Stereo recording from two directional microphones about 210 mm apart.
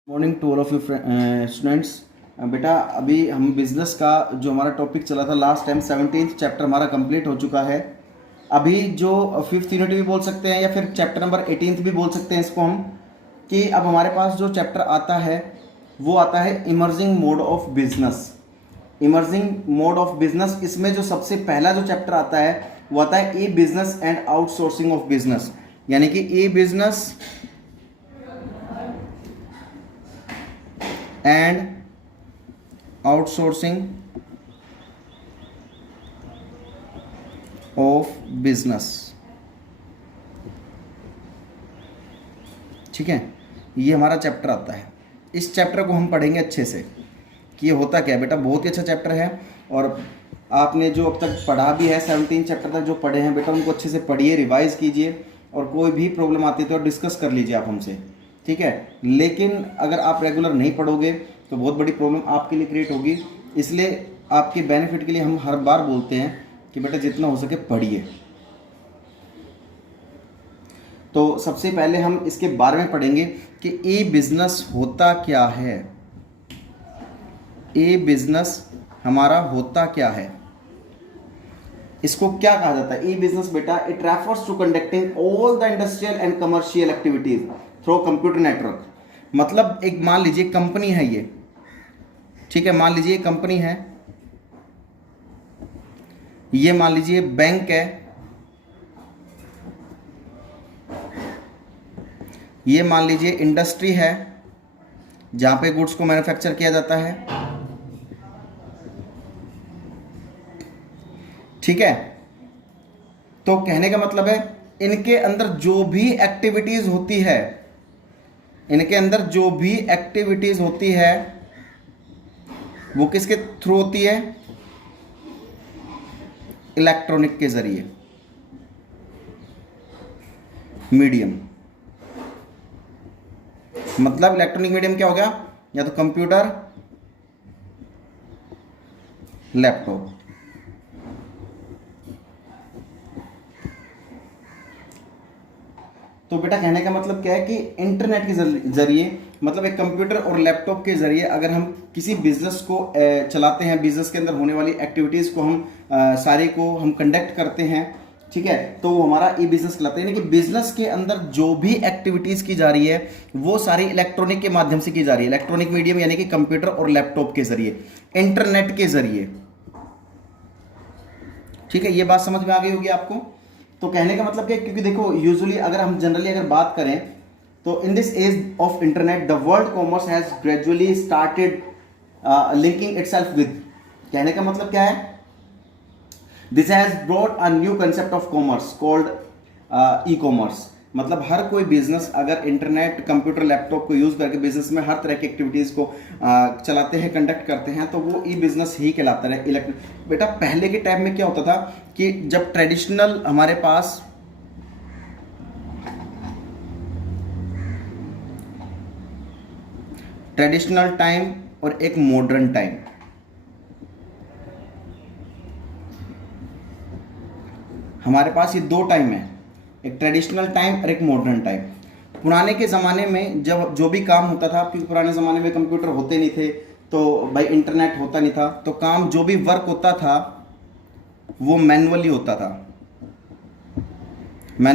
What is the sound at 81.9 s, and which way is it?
A man's voice, 45° right (ahead or behind).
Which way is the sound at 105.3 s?
50° right (ahead or behind).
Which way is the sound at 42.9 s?
55° right (ahead or behind).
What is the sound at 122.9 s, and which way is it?
Speech, 50° right (ahead or behind).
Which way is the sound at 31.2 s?
55° right (ahead or behind).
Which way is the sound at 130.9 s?
45° right (ahead or behind).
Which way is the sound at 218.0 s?
45° right (ahead or behind).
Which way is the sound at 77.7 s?
55° right (ahead or behind).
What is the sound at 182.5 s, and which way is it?
Speech, 20° right (ahead or behind).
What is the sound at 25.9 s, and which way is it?
Speech, 55° right (ahead or behind).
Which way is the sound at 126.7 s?
45° right (ahead or behind).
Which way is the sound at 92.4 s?
50° right (ahead or behind).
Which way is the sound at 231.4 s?
50° right (ahead or behind).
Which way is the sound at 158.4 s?
15° right (ahead or behind).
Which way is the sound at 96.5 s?
50° right (ahead or behind).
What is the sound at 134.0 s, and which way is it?
Speech, 45° right (ahead or behind).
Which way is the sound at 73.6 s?
55° right (ahead or behind).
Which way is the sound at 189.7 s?
30° right (ahead or behind).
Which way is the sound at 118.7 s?
50° right (ahead or behind).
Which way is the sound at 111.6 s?
45° right (ahead or behind).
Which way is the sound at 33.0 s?
55° right (ahead or behind).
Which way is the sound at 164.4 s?
45° right (ahead or behind).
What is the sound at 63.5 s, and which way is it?
Speech, 30° right (ahead or behind).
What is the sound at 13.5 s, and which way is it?
A man's voice, 15° right (ahead or behind).